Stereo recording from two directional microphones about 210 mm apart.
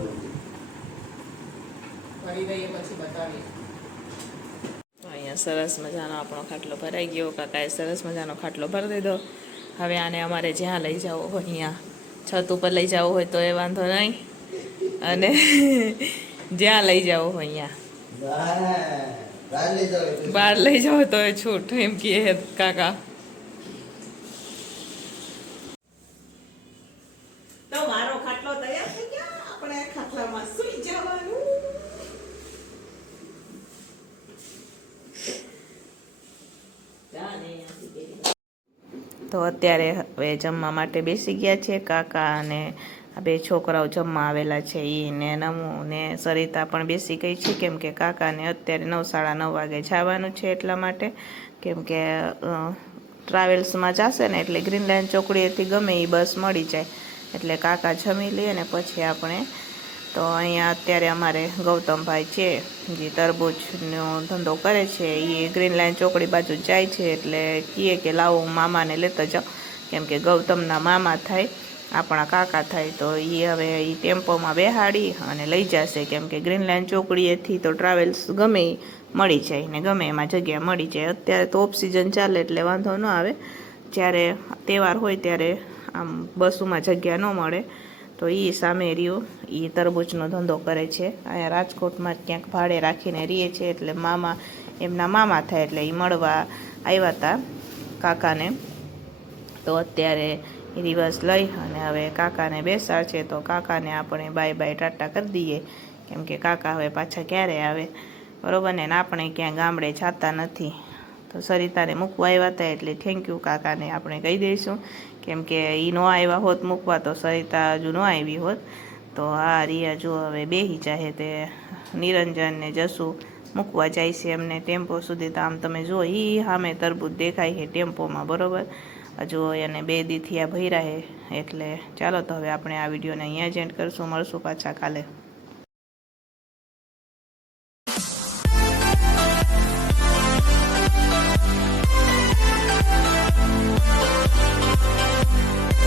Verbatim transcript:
ભરી દઈએ પછી બતાવીએ. અહીંયા સરસ મજાનો આપણો ખાટલો ભરાઈ ગયો. કાકાએ સરસ મજાનો ખાટલો ભરી દીધો. હવે આને અમારે જ્યાં લઈ જવો હોય અહીંયા છત ઉપર લઈ જવો હોય તો એ વાંધો નહીં, અને જ્યાં લઈ જવો હોય અહીંયા બહાર લઈ જાવ તો એ છૂટ એમ કે કાકા. તો મારો ખાટલો તૈયાર થઈ ગયો. આપણે ખાટલામાં સૂઈ જવાનું. તો અત્યારે હવે જમવા માટે બેસી ગયા છે કાકા અને આ બે છોકરાઓ જમવા આવેલા છે. એ ને નમુ ને સરિતા પણ બેસી ગઈ છે, કેમ કે કાકાને અત્યારે નવ સાડા નવ વાગે જવાનું છે, એટલા માટે. કેમ કે ટ્રાવેલ્સમાં જશે ને એટલે ગ્રીન લાઇન ચોકડીએથી ગમે એ બસ મળી જાય, એટલે કાકા જમી લઈએ ને પછી આપણે. તો અહીંયા અત્યારે અમારે ગૌતમભાઈ છે જે તરબૂચનો ધંધો કરે છે, એ ગ્રીન લાઇન ચોકડી બાજુ જાય છે, એટલે કહે કે લાવો હું મામાને લેતા જાઉં, કેમ કે ગૌતમના મામા થાય, આપણા કાકા થાય. તો એ હવે એ ટેમ્પોમાં બેહાડી અને લઈ જશે, કેમ કે ગ્રીન લાઇન ચોકડીએથી તો ટ્રાવેલ્સ ગમે મળી જાય ને ગમે એમાં જગ્યા મળી જાય. અત્યારે તો ઓફ સિઝન ચાલે એટલે વાંધો ન આવે, જ્યારે તહેવાર હોય ત્યારે આમ બસોમાં જગ્યા ન મળે. તો એ સામે રહ્યો એ તરબૂચનો ધંધો કરે છે, અહીંયા રાજકોટમાં ક્યાંક ભાડે રાખીને રહે છે, એટલે મામા એમના મામા થાય એટલે એ મળવા આવ્યા હતા કાકાને. તો અત્યારે એ દિવસ લઈ અને હવે કાકાને બેસાડ છે. તો કાકાને આપણે બાય બાય ટાટા કરી દઈએ, કેમ કે કાકા હવે પાછા ક્યારે આવે, બરાબર ને. આપણે ક્યાં ગામડે જતા નથી. તો સરિતાને મૂકવા આવ્યા હતા એટલે થેન્ક યુ કાકાને આપણે કહી દઈશું, કેમ કે એ ન આવ્યા હોત મૂકવા તો સરિતા હજુ ન આવી હોત. તો આ રિયા જો હવે બેહી જાય, તે નિરંજન ને જસુ મૂકવા જાય છે એમને ટેમ્પો સુધી. તો આમ તમે જુઓ એ સામે તરબૂચ દેખાય છે ટેમ્પોમાં, બરાબર. હજુ એને બે દીથી આ ભર્યા છે, એટલે ચાલો તો હવે આપણે આ વિડીયોને અહીંયા જ એન્ડ કરશું. મળશું પાછા કાલે.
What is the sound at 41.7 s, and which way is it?
Speech, 5° right (ahead or behind).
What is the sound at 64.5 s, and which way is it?
Speech, 10° right (ahead or behind).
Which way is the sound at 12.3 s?
10° right (ahead or behind).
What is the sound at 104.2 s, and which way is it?
A woman's voice, 10° right (ahead or behind).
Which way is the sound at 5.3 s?
10° left (ahead or behind).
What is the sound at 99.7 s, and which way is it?
Speech, 10° right (ahead or behind).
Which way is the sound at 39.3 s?
10° right (ahead or behind).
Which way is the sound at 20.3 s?
5° right (ahead or behind).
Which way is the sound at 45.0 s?
5° right (ahead or behind).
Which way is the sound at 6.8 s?
Centre (ahead or behind).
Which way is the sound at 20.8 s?
5° right (ahead or behind).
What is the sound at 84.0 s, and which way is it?
Speech, 5° right (ahead or behind).